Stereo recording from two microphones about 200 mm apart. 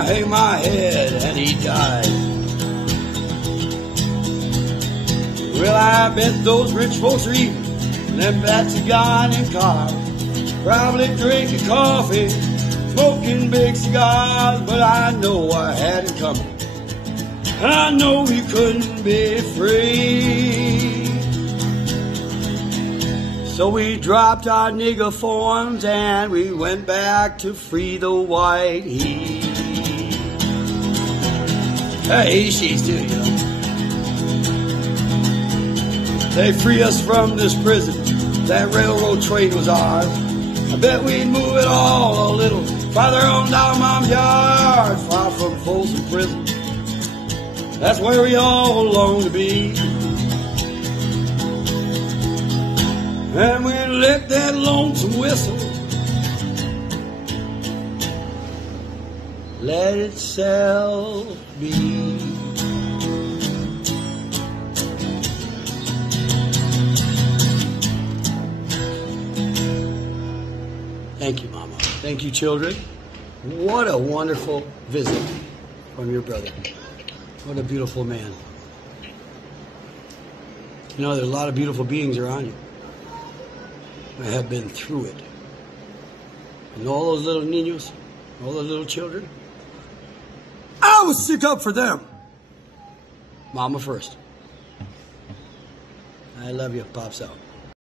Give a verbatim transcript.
hang my head and he died. Well, I bet those rich folks are eating them Patsy gone in cars, probably drinking coffee, smoking big cigars. But I know I had it coming. I know you couldn't be free. So we dropped our nigger forms and we went back to free the white heat. Hey, she's too young. They free us from this prison. That railroad train was ours. I bet we'd move it all a little farther on down Mom's yard, far from Folsom Prison. That's where we all long to be. And we let that lonesome whistle, let itself be. Thank you, Mama. Thank you, children. What a wonderful visit from your brother. What a beautiful man. You know, there's a lot of beautiful beings around you. I have been through it. And all those little niños, all those little children, I would stick up for them. Mama first. I love you. Pops out.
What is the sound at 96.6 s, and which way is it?
A man's voice, 25° right (ahead or behind).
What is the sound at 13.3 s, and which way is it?
Music, 5° right (ahead or behind).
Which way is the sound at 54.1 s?
Centre (ahead or behind).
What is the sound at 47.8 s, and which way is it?
Music, centre (ahead or behind).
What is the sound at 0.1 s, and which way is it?
Music, centre (ahead or behind).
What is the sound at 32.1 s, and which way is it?
Speech, 30° right (ahead or behind).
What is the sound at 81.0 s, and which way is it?
A man's voice, centre (ahead or behind).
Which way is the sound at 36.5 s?
Centre (ahead or behind).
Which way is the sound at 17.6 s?
Centre (ahead or behind).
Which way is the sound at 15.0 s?
30° right (ahead or behind).